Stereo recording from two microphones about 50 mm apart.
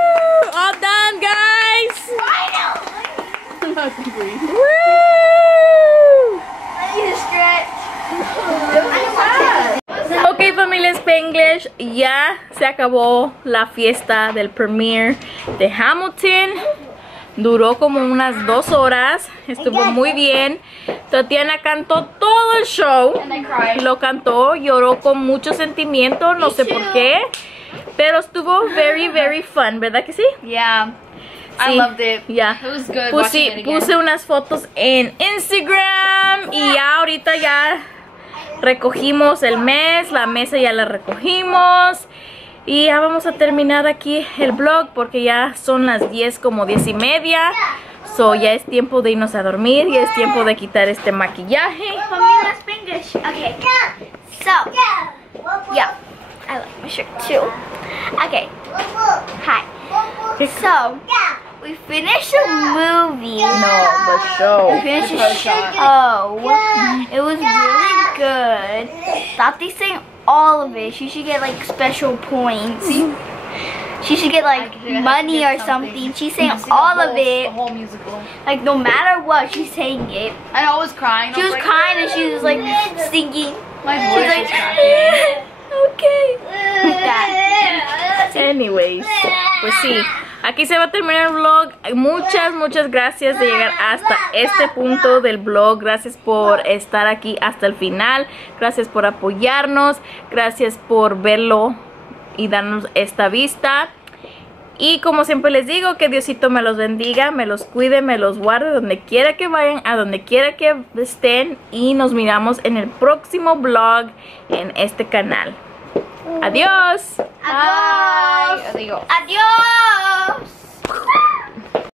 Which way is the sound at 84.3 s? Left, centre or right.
Centre.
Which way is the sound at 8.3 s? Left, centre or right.
Centre.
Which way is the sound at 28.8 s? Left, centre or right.
Right.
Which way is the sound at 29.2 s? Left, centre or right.
Centre.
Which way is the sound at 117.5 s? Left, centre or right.
Left.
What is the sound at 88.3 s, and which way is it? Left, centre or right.
A woman's voice, left.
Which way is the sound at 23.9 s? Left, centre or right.
Centre.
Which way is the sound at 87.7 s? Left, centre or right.
Right.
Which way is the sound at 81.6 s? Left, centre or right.
Centre.